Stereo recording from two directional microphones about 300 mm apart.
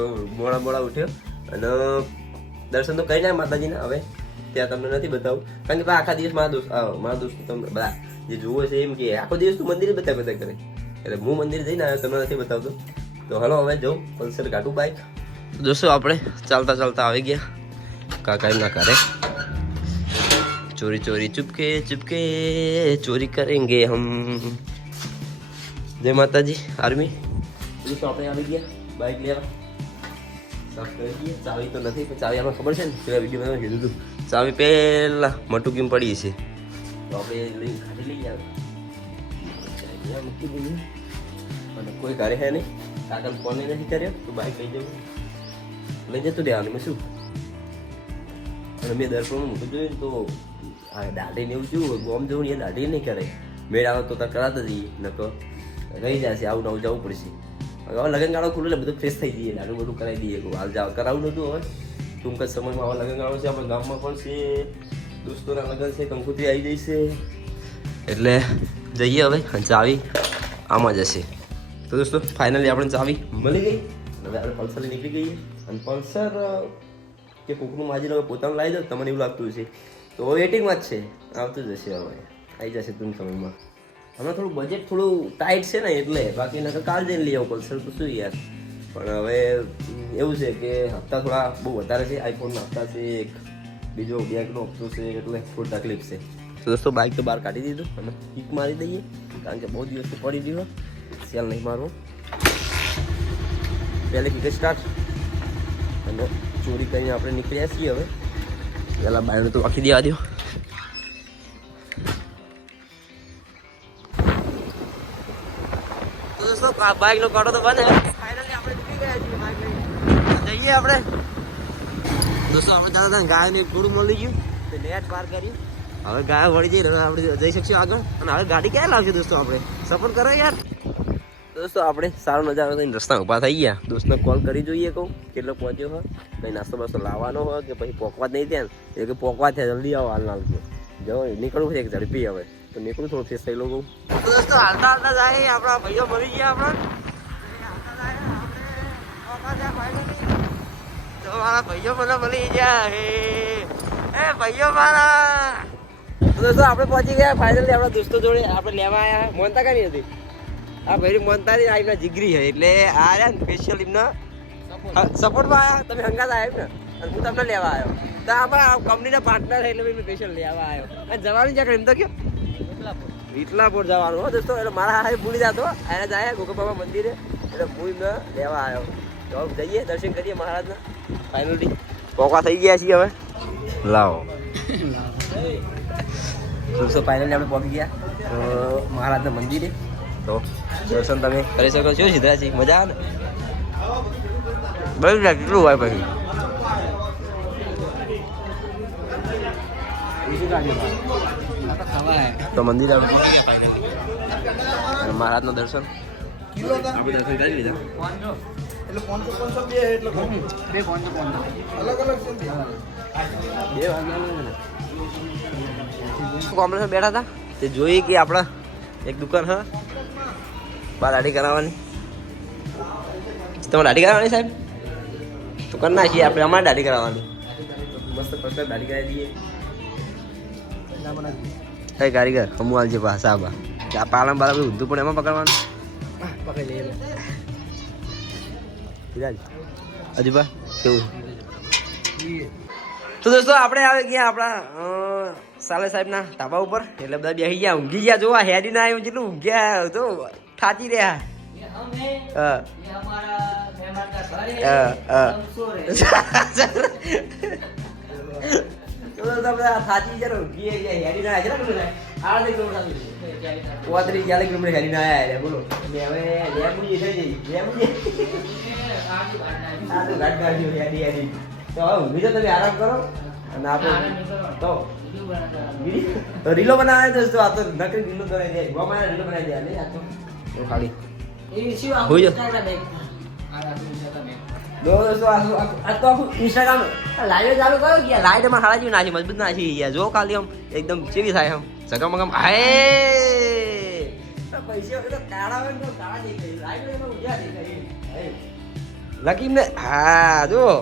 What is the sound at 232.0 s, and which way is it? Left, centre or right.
Speech, centre.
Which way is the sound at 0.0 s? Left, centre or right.
Centre.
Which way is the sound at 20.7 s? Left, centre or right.
Centre.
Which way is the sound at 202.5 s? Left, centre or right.
Centre.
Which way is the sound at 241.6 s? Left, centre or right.
Left.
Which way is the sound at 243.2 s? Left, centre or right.
Centre.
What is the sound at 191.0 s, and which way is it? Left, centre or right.
Speech, centre.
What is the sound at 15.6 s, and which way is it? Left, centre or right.
Speech, centre.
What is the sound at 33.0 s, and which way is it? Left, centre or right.
A man's voice, centre.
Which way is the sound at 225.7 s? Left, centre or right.
Centre.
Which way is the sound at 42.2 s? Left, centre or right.
Centre.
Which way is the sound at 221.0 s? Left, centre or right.
Centre.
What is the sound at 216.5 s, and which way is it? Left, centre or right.
Speech, centre.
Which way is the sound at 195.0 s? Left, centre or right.
Centre.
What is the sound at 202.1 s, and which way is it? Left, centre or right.
A man's voice, right.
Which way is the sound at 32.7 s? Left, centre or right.
Centre.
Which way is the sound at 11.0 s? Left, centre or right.
Centre.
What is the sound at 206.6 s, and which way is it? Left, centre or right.
A man's voice, centre.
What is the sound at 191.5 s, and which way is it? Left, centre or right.
Speech, left.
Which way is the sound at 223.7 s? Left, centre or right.
Centre.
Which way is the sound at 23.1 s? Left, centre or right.
Centre.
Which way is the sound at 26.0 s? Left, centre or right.
Centre.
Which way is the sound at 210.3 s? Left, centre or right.
Centre.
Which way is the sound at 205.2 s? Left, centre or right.
Centre.